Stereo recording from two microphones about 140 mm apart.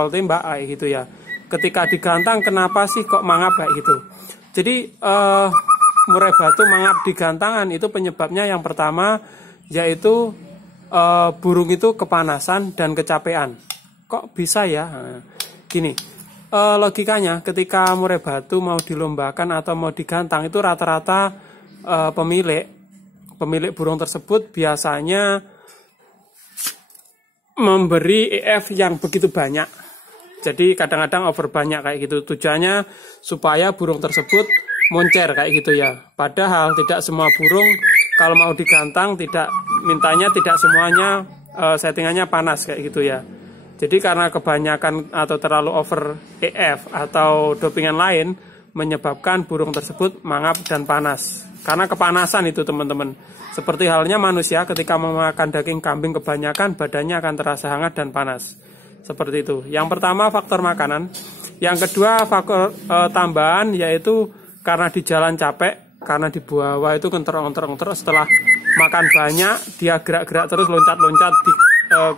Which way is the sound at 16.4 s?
20° left (ahead or behind).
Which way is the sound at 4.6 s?
20° left (ahead or behind).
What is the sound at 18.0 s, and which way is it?
A man's voice, 20° left (ahead or behind).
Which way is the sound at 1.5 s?
20° left (ahead or behind).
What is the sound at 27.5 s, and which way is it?
A man's voice, 15° left (ahead or behind).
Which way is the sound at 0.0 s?
20° left (ahead or behind).